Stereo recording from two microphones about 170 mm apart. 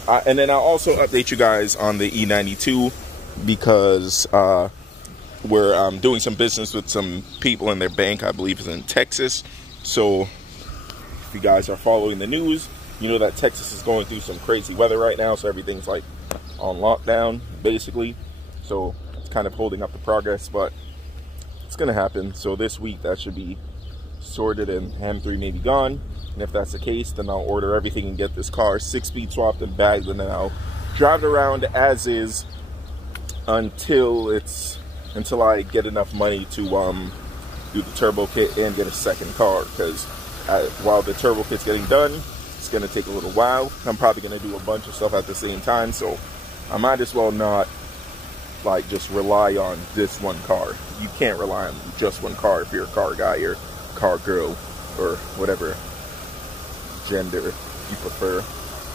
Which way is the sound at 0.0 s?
35° right (ahead or behind).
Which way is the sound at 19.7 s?
25° right (ahead or behind).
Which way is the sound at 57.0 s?
20° right (ahead or behind).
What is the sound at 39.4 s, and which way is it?
Speech, 25° right (ahead or behind).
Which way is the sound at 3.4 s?
25° left (ahead or behind).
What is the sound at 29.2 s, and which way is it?
Speech, 35° right (ahead or behind).